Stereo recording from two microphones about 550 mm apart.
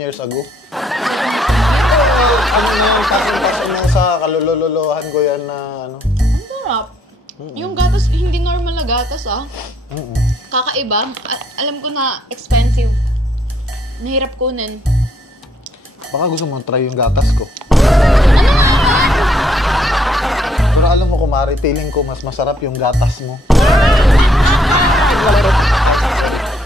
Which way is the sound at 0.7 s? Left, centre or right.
Centre.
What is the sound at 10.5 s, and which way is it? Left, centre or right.
Speech, right.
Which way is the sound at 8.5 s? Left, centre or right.
Right.